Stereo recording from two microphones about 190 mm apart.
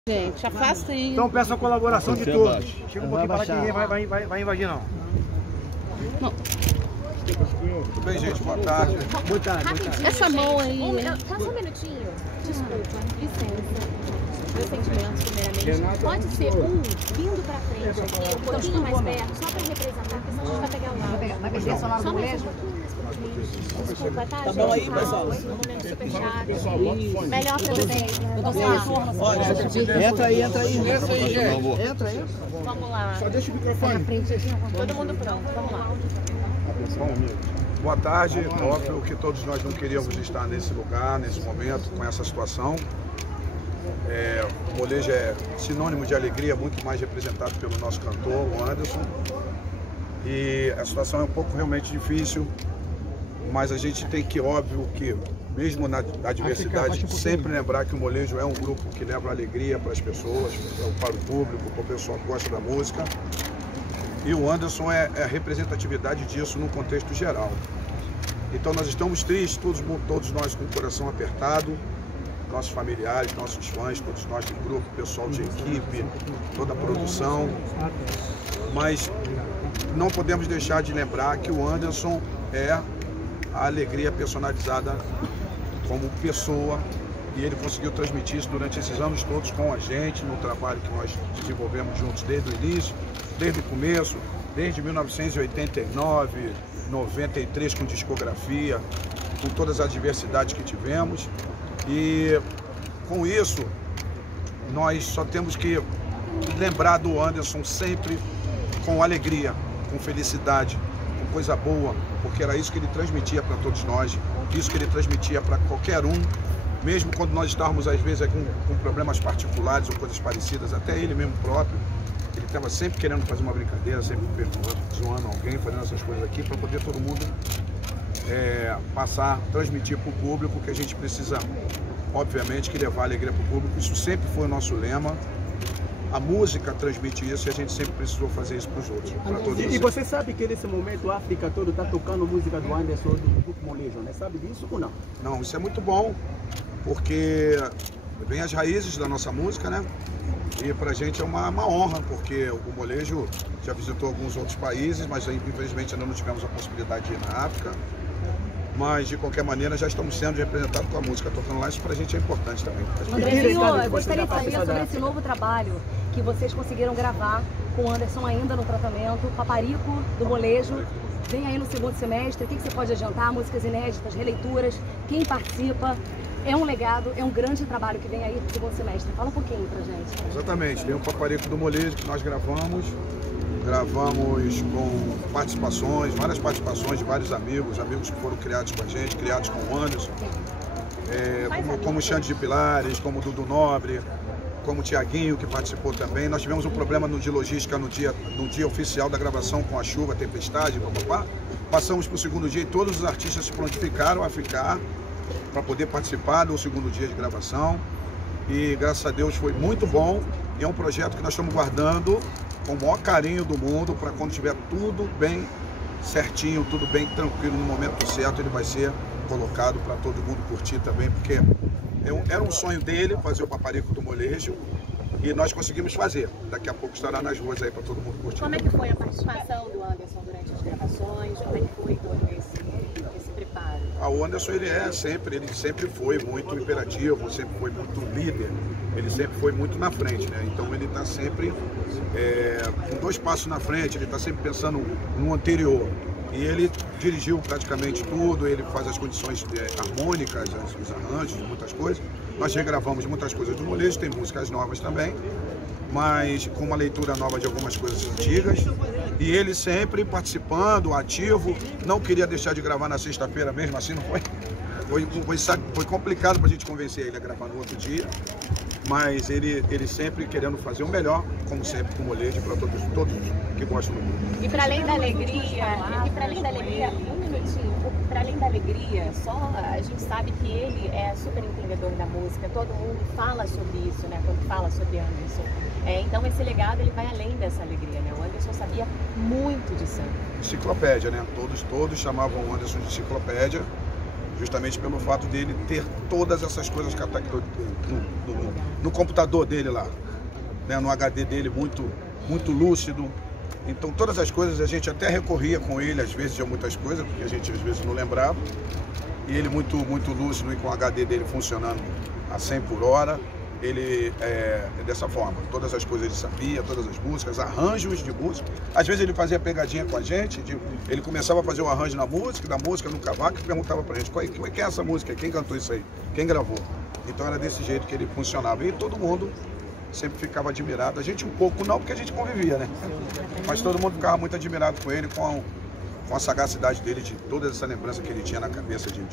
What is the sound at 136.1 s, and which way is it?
Speech, 5° left (ahead or behind).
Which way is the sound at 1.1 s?
5° left (ahead or behind).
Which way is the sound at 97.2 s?
5° right (ahead or behind).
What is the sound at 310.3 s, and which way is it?
Speech, centre (ahead or behind).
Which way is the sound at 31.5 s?
25° left (ahead or behind).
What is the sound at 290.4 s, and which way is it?
Speech, 5° right (ahead or behind).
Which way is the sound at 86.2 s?
Centre (ahead or behind).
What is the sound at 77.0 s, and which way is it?
Speech, centre (ahead or behind).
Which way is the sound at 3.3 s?
25° left (ahead or behind).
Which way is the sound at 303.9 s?
5° left (ahead or behind).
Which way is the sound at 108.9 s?
Centre (ahead or behind).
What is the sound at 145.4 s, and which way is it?
Speech, 5° left (ahead or behind).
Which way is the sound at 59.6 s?
Centre (ahead or behind).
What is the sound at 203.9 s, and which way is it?
Speech, centre (ahead or behind).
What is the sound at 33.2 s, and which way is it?
Speech, 50° left (ahead or behind).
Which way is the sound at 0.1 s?
35° right (ahead or behind).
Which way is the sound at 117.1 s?
5° right (ahead or behind).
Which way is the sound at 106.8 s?
Centre (ahead or behind).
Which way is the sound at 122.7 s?
Centre (ahead or behind).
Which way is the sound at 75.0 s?
Centre (ahead or behind).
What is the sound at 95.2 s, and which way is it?
Speech, 10° right (ahead or behind).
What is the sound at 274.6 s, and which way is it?
Speech, 5° left (ahead or behind).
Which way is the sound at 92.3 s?
5° right (ahead or behind).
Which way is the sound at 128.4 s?
10° right (ahead or behind).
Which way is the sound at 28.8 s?
30° left (ahead or behind).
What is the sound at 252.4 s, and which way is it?
Speech, 5° right (ahead or behind).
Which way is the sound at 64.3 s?
Centre (ahead or behind).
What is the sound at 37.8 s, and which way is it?
Speech, 10° right (ahead or behind).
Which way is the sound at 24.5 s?
35° left (ahead or behind).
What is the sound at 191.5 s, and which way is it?
A man's voice, centre (ahead or behind).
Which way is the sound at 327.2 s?
15° left (ahead or behind).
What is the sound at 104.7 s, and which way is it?
Speech, centre (ahead or behind).